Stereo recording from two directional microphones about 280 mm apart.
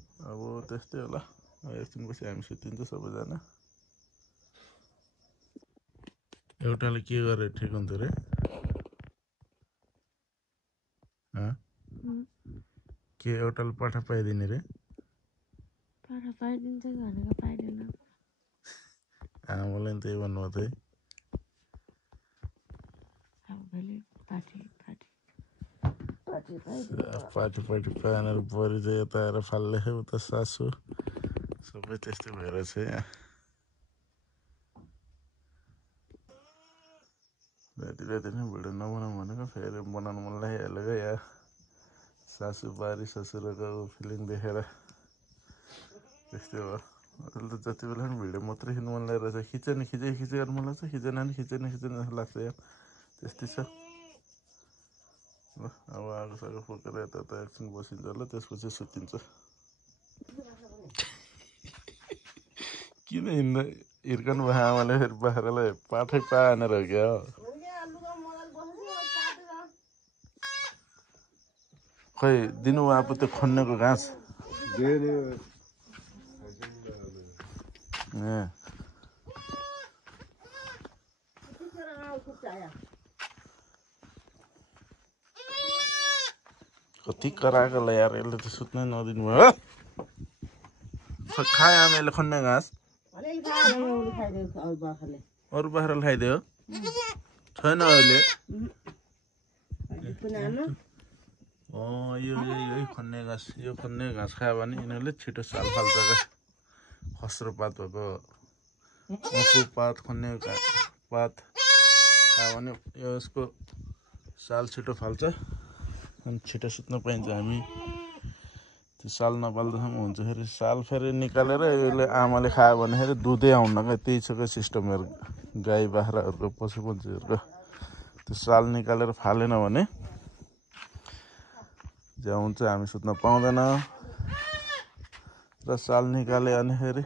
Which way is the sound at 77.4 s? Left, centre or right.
Centre.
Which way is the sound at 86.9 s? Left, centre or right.
Centre.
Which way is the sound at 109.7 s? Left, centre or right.
Centre.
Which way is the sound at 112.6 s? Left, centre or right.
Centre.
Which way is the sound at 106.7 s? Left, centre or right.
Centre.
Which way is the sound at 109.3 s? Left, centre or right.
Left.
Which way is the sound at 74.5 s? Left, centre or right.
Left.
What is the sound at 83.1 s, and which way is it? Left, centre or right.
Walk, centre.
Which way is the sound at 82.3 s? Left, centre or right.
Centre.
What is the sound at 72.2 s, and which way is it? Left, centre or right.
Speech, centre.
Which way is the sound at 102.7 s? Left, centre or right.
Centre.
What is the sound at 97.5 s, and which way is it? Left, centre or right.
Speech, centre.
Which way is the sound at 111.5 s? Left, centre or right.
Left.